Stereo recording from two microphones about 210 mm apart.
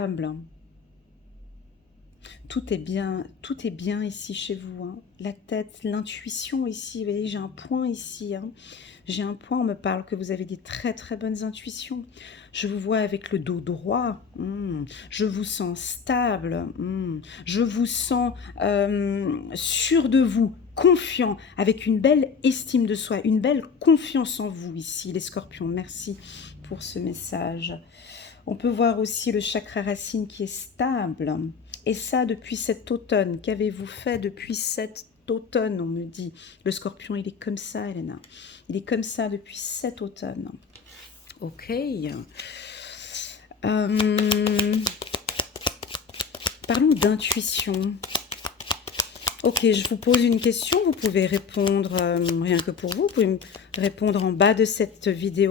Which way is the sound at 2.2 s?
60° left (ahead or behind).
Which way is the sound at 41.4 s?
45° left (ahead or behind).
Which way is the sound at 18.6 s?
60° left (ahead or behind).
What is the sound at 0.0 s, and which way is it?
Speech, 60° left (ahead or behind).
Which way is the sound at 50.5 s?
60° left (ahead or behind).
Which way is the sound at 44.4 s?
25° left (ahead or behind).